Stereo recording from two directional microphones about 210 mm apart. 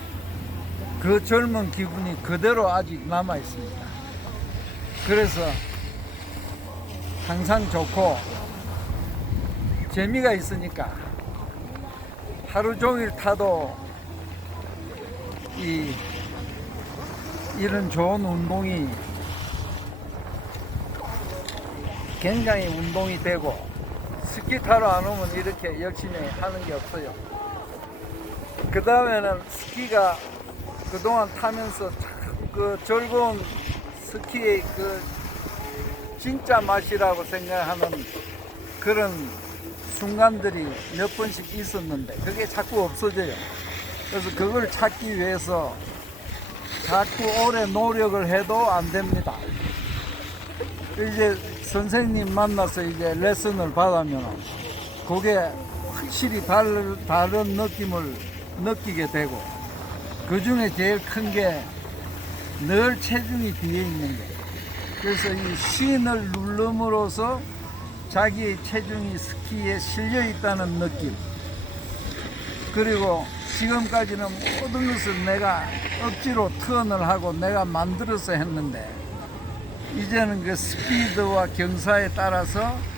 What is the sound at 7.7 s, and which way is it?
Speech, 5° right (ahead or behind).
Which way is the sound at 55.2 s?
15° left (ahead or behind).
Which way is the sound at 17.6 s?
5° left (ahead or behind).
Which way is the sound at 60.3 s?
5° left (ahead or behind).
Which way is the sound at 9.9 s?
Centre (ahead or behind).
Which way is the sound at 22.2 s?
10° left (ahead or behind).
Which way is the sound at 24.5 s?
5° left (ahead or behind).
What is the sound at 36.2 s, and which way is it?
Speech, 10° left (ahead or behind).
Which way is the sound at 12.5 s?
5° left (ahead or behind).